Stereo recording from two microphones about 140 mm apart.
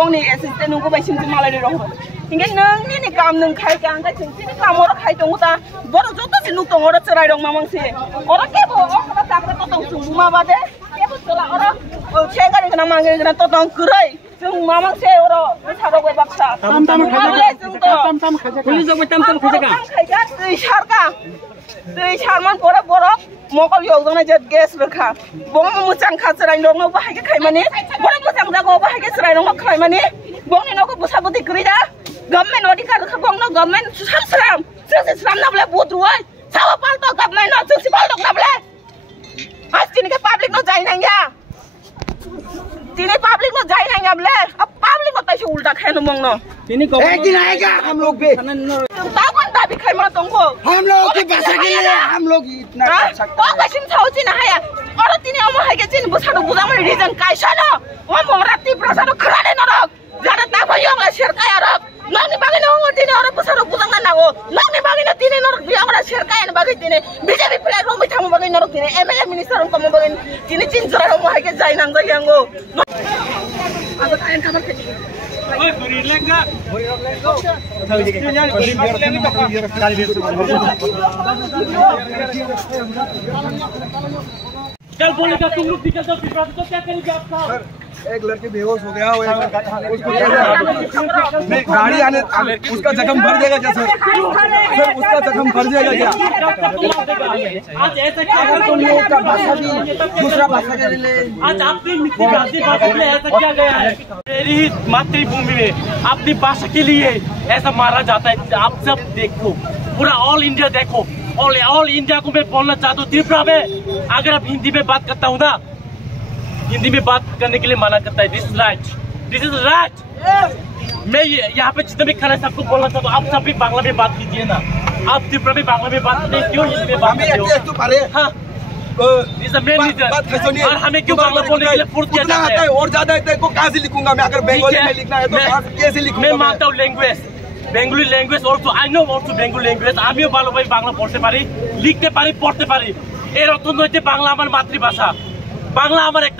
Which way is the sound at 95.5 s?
15° right (ahead or behind).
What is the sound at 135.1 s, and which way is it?
A man's voice, 10° left (ahead or behind).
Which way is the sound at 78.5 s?
55° left (ahead or behind).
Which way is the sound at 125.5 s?
20° left (ahead or behind).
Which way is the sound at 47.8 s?
90° left.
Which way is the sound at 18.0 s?
55° right (ahead or behind).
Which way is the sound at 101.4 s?
20° right (ahead or behind).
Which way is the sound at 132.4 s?
5° left (ahead or behind).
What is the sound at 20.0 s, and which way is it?
Speech, 5° left (ahead or behind).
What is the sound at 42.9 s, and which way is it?
Speech, 20° right (ahead or behind).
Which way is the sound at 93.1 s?
25° right (ahead or behind).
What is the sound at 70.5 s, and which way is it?
A woman's voice, 20° right (ahead or behind).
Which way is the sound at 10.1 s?
5° right (ahead or behind).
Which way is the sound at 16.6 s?
55° right (ahead or behind).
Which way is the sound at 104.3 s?
15° left (ahead or behind).